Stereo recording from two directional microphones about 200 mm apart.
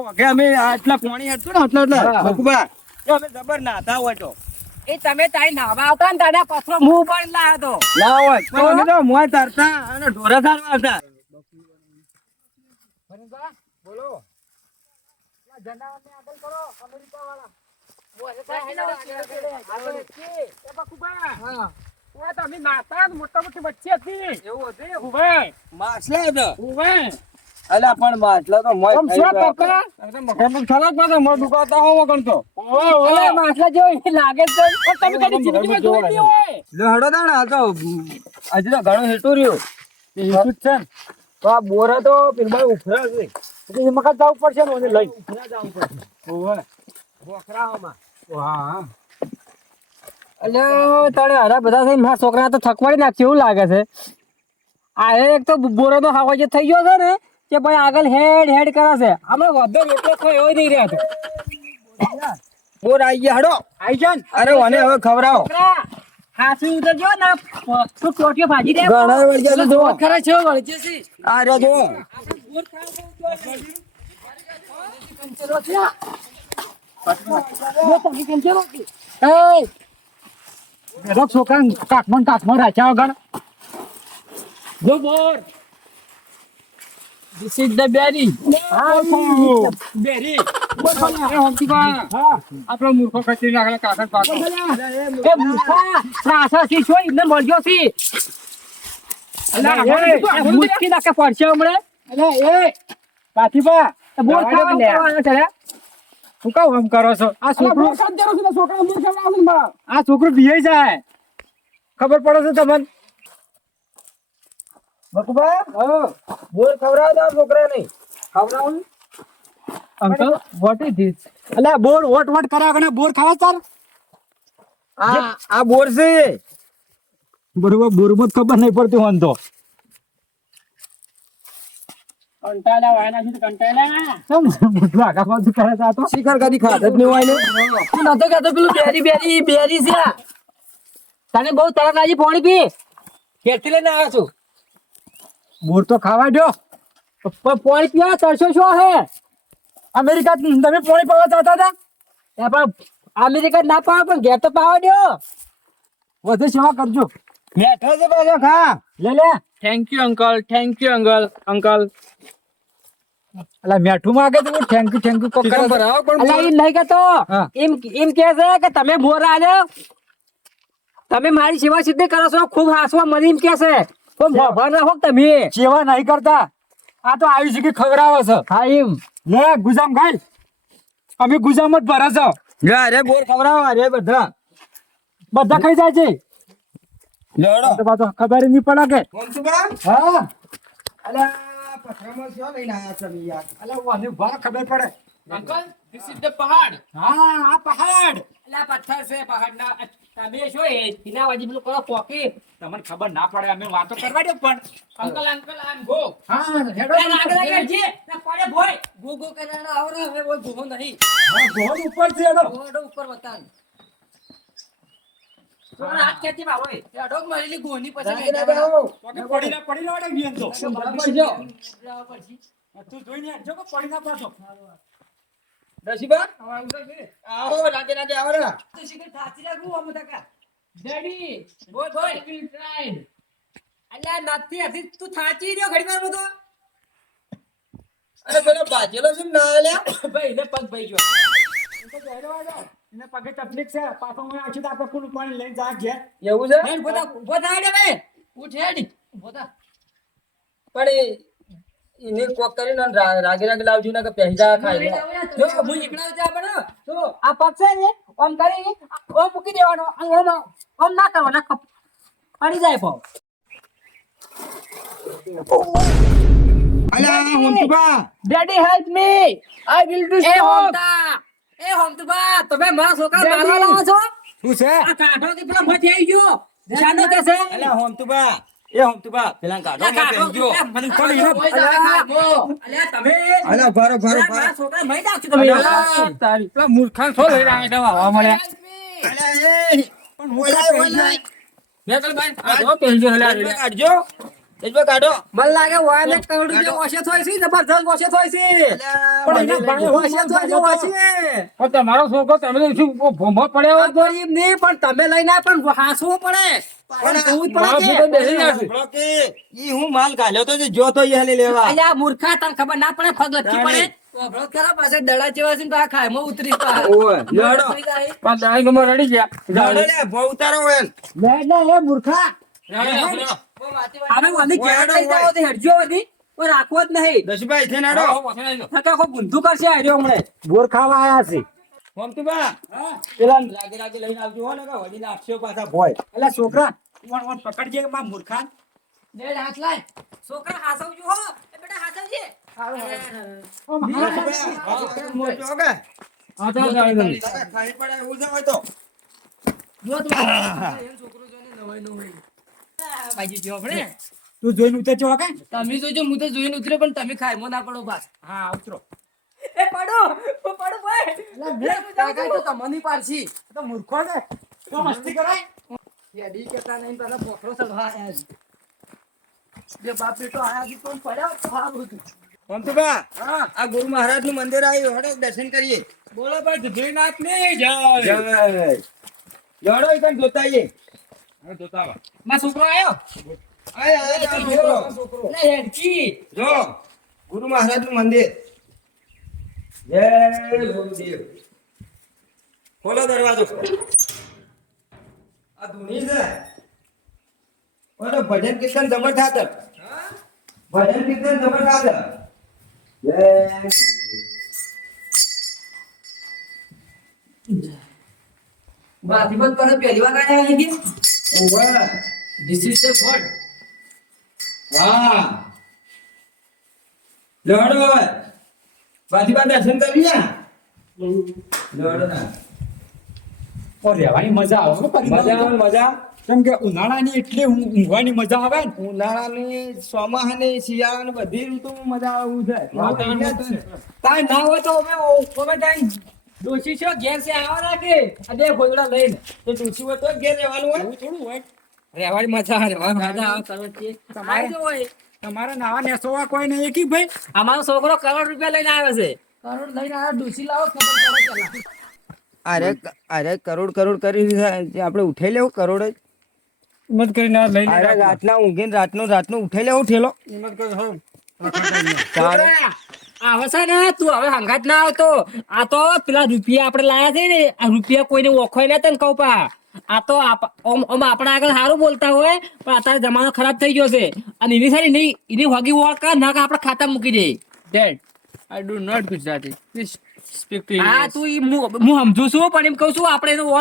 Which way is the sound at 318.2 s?
10° right (ahead or behind).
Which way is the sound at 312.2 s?
5° left (ahead or behind).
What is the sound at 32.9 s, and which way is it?
Speech, 30° left (ahead or behind).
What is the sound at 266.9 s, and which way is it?
Speech, 40° left (ahead or behind).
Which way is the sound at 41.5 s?
15° right (ahead or behind).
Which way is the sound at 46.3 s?
25° right (ahead or behind).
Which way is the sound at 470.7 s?
5° left (ahead or behind).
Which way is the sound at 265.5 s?
Centre (ahead or behind).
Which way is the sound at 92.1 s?
20° right (ahead or behind).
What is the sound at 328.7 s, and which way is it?
Speech, 25° right (ahead or behind).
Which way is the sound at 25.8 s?
20° left (ahead or behind).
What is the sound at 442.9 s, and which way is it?
Speech, 5° right (ahead or behind).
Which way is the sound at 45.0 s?
40° right (ahead or behind).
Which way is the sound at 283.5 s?
45° right (ahead or behind).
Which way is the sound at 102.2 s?
15° right (ahead or behind).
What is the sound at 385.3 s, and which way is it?
A woman's voice, 35° left (ahead or behind).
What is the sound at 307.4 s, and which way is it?
Speech, 15° right (ahead or behind).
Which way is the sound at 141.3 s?
Centre (ahead or behind).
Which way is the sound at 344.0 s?
30° right (ahead or behind).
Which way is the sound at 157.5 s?
45° left (ahead or behind).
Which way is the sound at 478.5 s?
Centre (ahead or behind).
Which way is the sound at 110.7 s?
15° left (ahead or behind).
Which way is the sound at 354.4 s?
15° left (ahead or behind).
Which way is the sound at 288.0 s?
15° right (ahead or behind).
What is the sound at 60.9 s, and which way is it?
Speech, centre (ahead or behind).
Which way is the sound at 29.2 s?
35° left (ahead or behind).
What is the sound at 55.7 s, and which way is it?
Speech, 5° left (ahead or behind).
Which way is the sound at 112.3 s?
15° left (ahead or behind).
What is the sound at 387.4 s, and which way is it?
A woman's voice, 40° left (ahead or behind).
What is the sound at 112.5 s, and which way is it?
Bird, 5° left (ahead or behind).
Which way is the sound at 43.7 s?
10° right (ahead or behind).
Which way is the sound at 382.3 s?
50° left (ahead or behind).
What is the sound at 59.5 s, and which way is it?
Speech, 55° left (ahead or behind).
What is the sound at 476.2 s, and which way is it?
A man's voice, 25° left (ahead or behind).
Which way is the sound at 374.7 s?
35° right (ahead or behind).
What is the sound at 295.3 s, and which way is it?
Speech, 15° right (ahead or behind).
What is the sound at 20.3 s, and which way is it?
Speech, 20° left (ahead or behind).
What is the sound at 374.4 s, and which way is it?
Speech, 15° right (ahead or behind).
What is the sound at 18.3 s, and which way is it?
Speech, 30° left (ahead or behind).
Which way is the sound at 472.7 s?
35° left (ahead or behind).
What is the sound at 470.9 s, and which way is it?
Speech, 30° left (ahead or behind).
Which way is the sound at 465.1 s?
25° left (ahead or behind).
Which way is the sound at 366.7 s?
50° right (ahead or behind).